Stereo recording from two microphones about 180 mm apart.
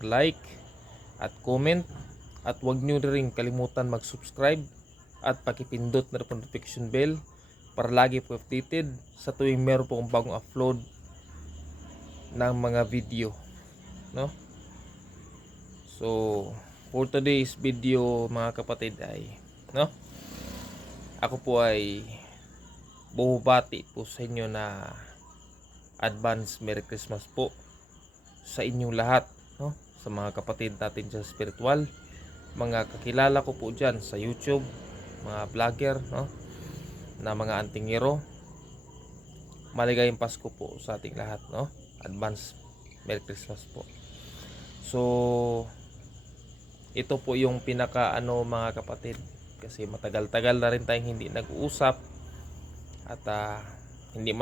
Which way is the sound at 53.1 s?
5° left (ahead or behind).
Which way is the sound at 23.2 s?
5° left (ahead or behind).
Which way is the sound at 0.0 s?
5° left (ahead or behind).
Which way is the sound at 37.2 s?
5° left (ahead or behind).